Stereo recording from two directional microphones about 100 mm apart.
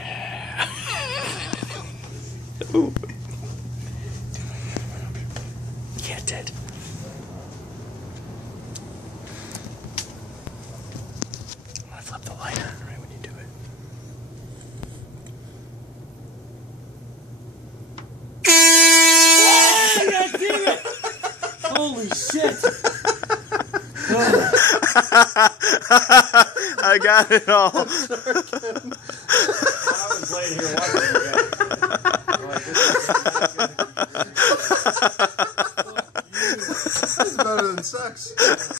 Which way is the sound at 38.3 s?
20° left (ahead or behind).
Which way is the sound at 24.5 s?
20° left (ahead or behind).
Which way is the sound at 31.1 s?
20° left (ahead or behind).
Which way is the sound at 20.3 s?
20° left (ahead or behind).